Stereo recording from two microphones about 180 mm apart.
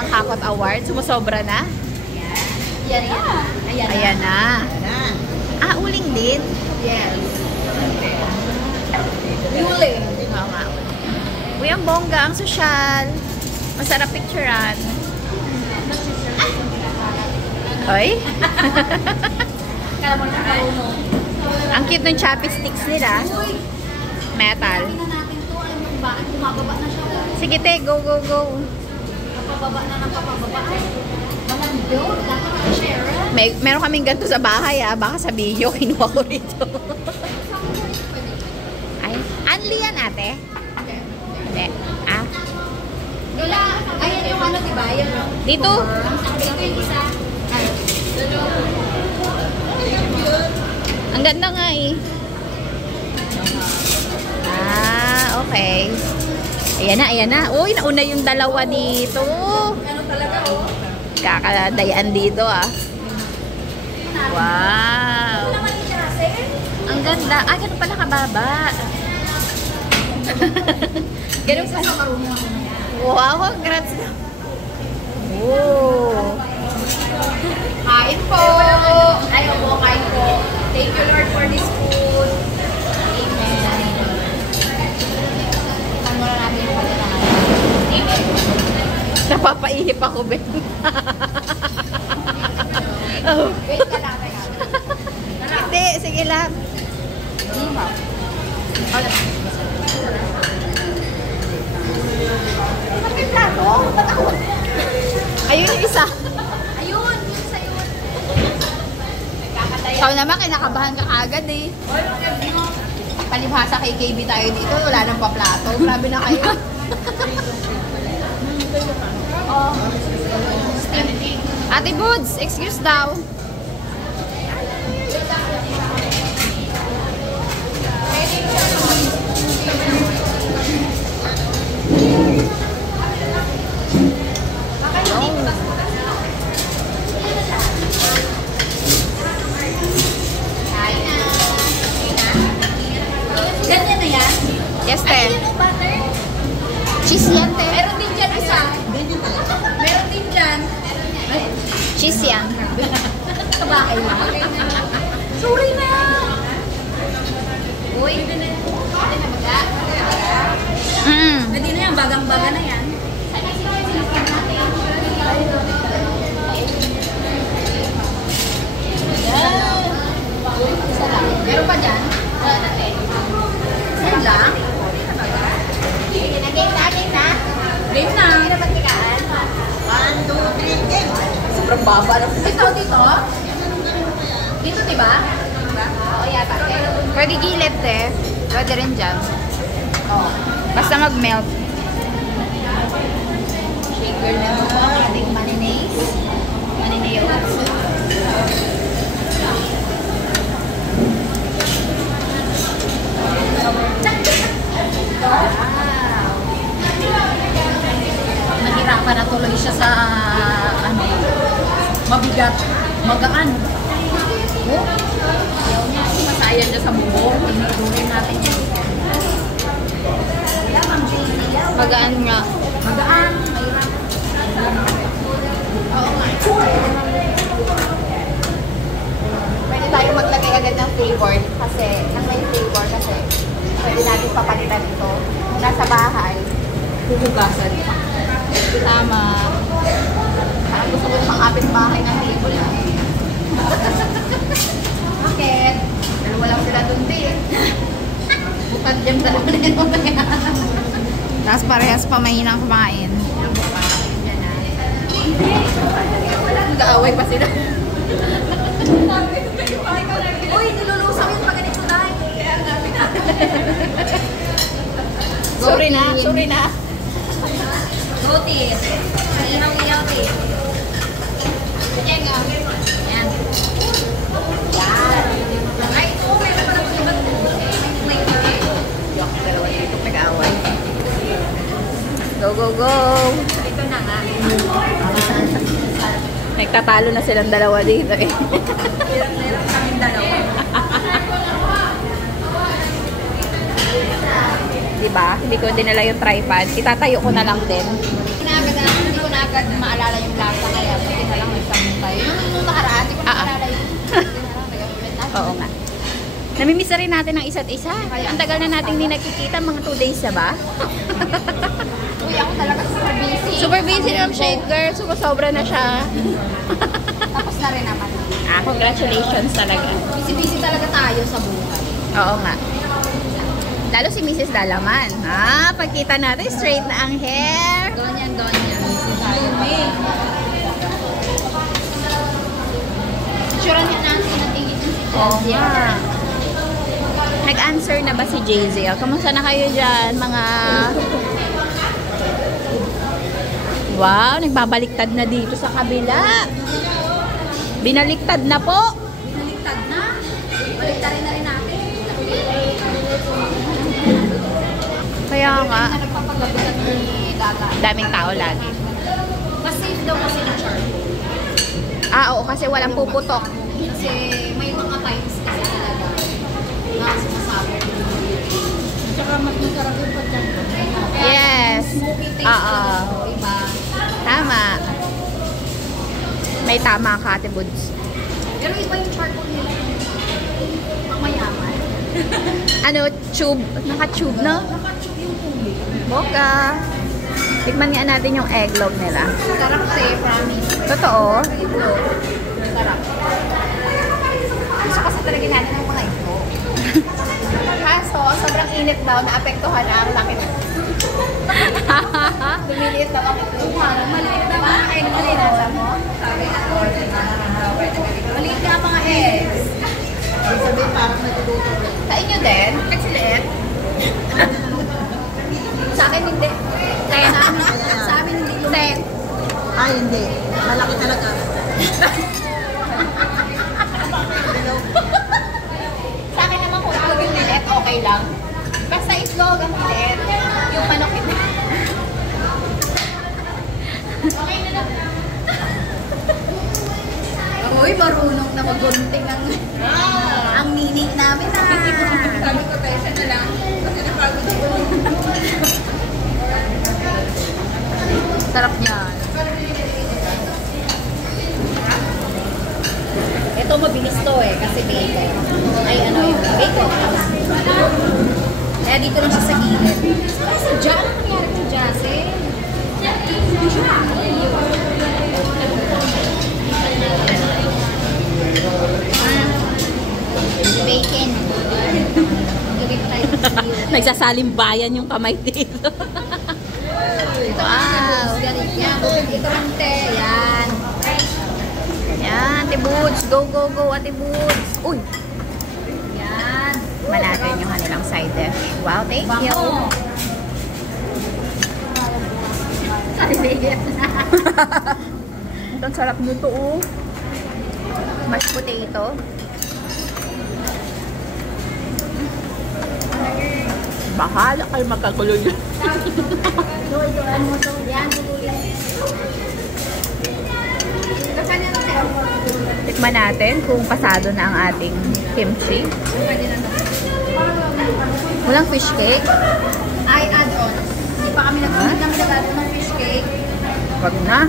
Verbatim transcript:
Kakot Award, sumusobra na. Ayan na. Ayan, Ayan na. na. Ah, uling din? Yes. Uling. Oo nga. Uy, ang bongga, ang sosyal. Masarap picturean. Oy? Ang cute ng chopsticks nila. Metal. Sige te, go, go, go. Kapababa na ng kapababa. May, meron kaming ganito sa bahay ah. Baka sabihin nyo, kinuha ko rito. Ay, Anli yan ate? Hindi. Ah? Lola, ayan yung ano diba? Ayan yung... Dito? Dito yung isa. Ang ganda nga eh. Ah, okay. Ayan na, ayan na. Uy, nauna yung dalawa dito. Ano talaga oh? Kakadayaan dito ah. Wow. Ang ganda. Ah, ganun pala kababa. Ganun pala. Wow, congrats. Oh. Kain po. Ayaw po, kain po. Thank you Lord for this food. Amen. Pamura natin yung pagkakaan. Amen. Napapaihip ako, Ben. Oh. Wait ka lang, wait ka lang. Hindi, sige lang. Ano ba? Ano ba? Bakit plato? Ba't ako? Ayun yung isa. Ayun, yun sa yun. Ikaw naman, kinakabahan ka agad eh. Palibhasa kay K B tayo dito, wala nang pa-plato. Grabe na kayo. Oh. Ate Boods, excuse daw. Ganyan na yan? Yes, te. Ay, yan butter? Cheese yan, te. Meron din dyan isa. Meron din dyan. Cheese yan. Kabahay lang. Sorry na. Uy. Pwede na baga. Mm. Pwede na yan. Bagang-baga na yan. Meron pa dyan? Meron lang? Game na, game na, game na. Game na. Hindi na magtikaan. One, two, three, game. Sobrang baba lang. Dito, dito? Dito, diba? Oo, yata. Pwede gilid, eh. Pwede rin dyan. Oo. Basta mag-melt. Shaker na mo. Ating mayonnaise. Mayonnaise. Nahirapan na tuloy siya sa ano, mabigat, magaan. Oh, ayaw niya, masaya niya sa bubong. Inudurin natin yun. Magaan nga. Magaan. Oo nga. Pwede tayo maglagay agad ng flavor kasi, ng may flavor kasi pwede natin papalitan ito. Nasa bahay, huhugasan pa. Tama. Parang gusto ko yung pang-apit bahay ng table lang. Bakit? Dalawa lang sila dun din. Bukad dyan dalawa na yun. Tapos parehas pa mahinang kumain. Nag-aaway pa sila. Uy, nilulusaw yung pag ganito dahil. Kaya ang gabi natin. Sorry na, sorry na. Đô tiền đi không yêu tiền nhanh à nhanh dạ anh cũng mấy cái con mình mình go go go ito na nga nagtatalo na silang dalawa dito eh hirap kaming dalawa diba? Hindi ko dinala yung tripod. Itatayo ko na lang din. Hindi ko na agad maalala yung lasa kaya hindi na lang may sampay. Nung nakaraan, hindi ko na maalala yung oo nga. Namimiss na rin natin ang isa't isa. Ang tagal na natin hindi nakikita. Mga two days na ba? Uy, ako talaga super busy. Super busy naman siya, girl. Super sobra na siya. Tapos na rin naman. Ah, congratulations talaga. Busy-busy talaga tayo sa buhay. Oo nga. Lalo si Missus Dalaman. Ah, pagkita natin, straight na ang hair. Ganyan, ganyan. Lumi. Sure niya natin natingin si J Z. Oo nga. Nag-answer na ba si J Z? Kamusta na kayo dyan, mga... Wow, nagbabaliktad na dito sa kabila. Binaliktad na po. Binaliktad na. Baliktad rin na rin natin. Kaya nga, daming tao lagi. Mas safe daw kasi na charcoal. Ah, oo, kasi walang puputok. Kasi may mga times kasi talaga na sumasabi. Tsaka mas masarap yung pagkakot. Yes. Oo. Tama. May tama ka, Ate Buds. Pero iba yung charcoal nila. Ang mayaman. Ano, tube? Naka-tube, no? Naka-tube yung tubig. Boka. Tikman nga natin yung egglog nila. Sarap kasi, promise. Totoo? Sarap. Gusto kasi talaga natin ang mga ito. Kaso, sobrang init daw, naapektuhan na ang laki nito. Dumiliit daw ang ito. Maliit daw ang egg mo din. Nasa mo? Maliit nga mga eggs. Sabihin parang natututo. Sa inyo din? Excellent. Sa akin hindi. Kaya sa amin, sa amin hindi lumit. Ah, hindi. Malaki talaga. Sa akin naman kung itlog yung lilit, okay lang. Basta itlog ang lilit. Yung manok hindi. Okay na lang. Uy, marunong na magunting ang ah. ang nining namin na. Sabi ko tayo siya na lang. Kasi napagod ko. Sarap niyan. Ito mabilis to eh, kasi bacon. Ay ano yung bacon. Kaya dito lang siya sa gilid. Kasi dyan, ano nangyari kong jase? Bacon. Nagsasalimbayan yung kamay dito. Wow. Yan, dito lang te. Yan. Yan, Ate Boots. Go, go, go, Ate Boots. Uy. Yan. Malapin yung kanilang side dish. Wow, thank you. Ang sarap nito, oh. Mashed potato. Bahala kayo magkagulo yun. Ito, ito, ano mo ito? Yan, tutuloy. Tikman natin kung pasado na ang ating kimchi. Walang fish cake? I add on. Hindi pa kami nag-add ng fish cake. Wag na.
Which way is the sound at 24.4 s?
10° left (ahead or behind).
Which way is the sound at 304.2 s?
Centre (ahead or behind).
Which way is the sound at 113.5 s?
15° left (ahead or behind).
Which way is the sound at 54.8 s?
15° left (ahead or behind).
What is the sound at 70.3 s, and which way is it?
Speech, 10° left (ahead or behind).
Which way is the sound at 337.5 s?
15° left (ahead or behind).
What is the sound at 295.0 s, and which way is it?
A woman's voice, 15° left (ahead or behind).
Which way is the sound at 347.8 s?
15° left (ahead or behind).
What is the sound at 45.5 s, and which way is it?
Speech, 30° left (ahead or behind).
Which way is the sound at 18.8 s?
5° left (ahead or behind).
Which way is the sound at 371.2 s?
20° left (ahead or behind).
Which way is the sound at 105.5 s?
35° right (ahead or behind).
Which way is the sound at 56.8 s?
20° left (ahead or behind).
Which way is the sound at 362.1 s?
20° left (ahead or behind).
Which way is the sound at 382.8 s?
20° left (ahead or behind).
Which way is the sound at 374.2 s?
20° left (ahead or behind).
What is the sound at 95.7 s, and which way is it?
A woman's voice, 10° right (ahead or behind).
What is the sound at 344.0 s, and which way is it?
A woman's voice, 10° left (ahead or behind).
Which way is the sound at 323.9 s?
20° left (ahead or behind).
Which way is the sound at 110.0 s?
10° left (ahead or behind).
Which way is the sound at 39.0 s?
15° left (ahead or behind).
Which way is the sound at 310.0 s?
15° left (ahead or behind).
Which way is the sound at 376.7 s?
20° left (ahead or behind).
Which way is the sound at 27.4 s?
10° left (ahead or behind).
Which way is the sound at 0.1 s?
5° left (ahead or behind).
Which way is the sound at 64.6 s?
5° left (ahead or behind).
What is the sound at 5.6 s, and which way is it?
Speech, 10° left (ahead or behind).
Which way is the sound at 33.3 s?
20° left (ahead or behind).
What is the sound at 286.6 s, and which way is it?
A woman's voice, 30° left (ahead or behind).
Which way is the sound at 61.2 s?
15° left (ahead or behind).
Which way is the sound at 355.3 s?
10° left (ahead or behind).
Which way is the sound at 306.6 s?
5° left (ahead or behind).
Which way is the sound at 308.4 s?
Centre (ahead or behind).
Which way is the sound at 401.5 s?
Centre (ahead or behind).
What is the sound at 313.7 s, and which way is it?
A woman's voice, centre (ahead or behind).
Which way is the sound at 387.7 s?
15° right (ahead or behind).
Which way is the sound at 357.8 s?
5° left (ahead or behind).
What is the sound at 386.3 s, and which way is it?
Speech, 15° right (ahead or behind).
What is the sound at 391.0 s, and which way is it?
Speech, 10° right (ahead or behind).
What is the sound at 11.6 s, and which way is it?
Speech, 5° left (ahead or behind).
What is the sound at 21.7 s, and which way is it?
Speech, 5° left (ahead or behind).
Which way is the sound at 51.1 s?
25° left (ahead or behind).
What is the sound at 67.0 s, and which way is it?
Speech, 5° left (ahead or behind).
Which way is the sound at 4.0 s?
5° left (ahead or behind).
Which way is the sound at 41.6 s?
15° left (ahead or behind).